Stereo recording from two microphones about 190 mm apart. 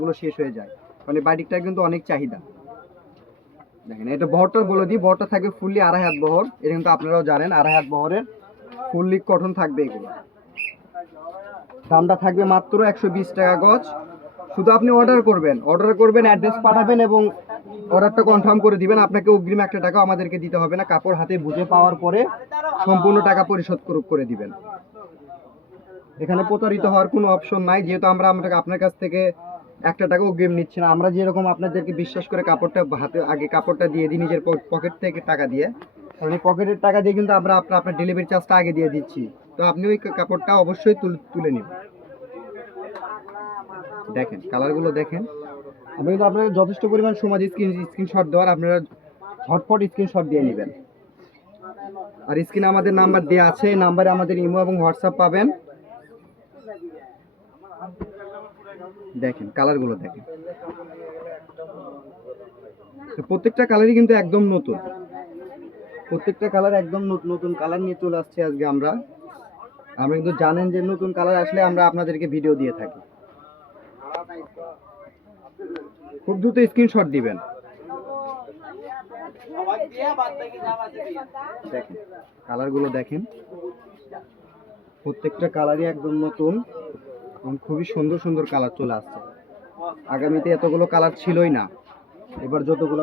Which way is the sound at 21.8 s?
40° right (ahead or behind).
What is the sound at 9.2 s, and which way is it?
Speech, 90° right.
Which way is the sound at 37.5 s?
75° right (ahead or behind).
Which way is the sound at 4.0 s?
45° right (ahead or behind).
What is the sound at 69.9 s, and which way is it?
A man's voice, 60° right (ahead or behind).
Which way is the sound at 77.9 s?
55° right (ahead or behind).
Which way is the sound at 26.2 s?
45° right (ahead or behind).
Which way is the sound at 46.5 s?
40° right (ahead or behind).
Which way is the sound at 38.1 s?
60° right (ahead or behind).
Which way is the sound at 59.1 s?
55° right (ahead or behind).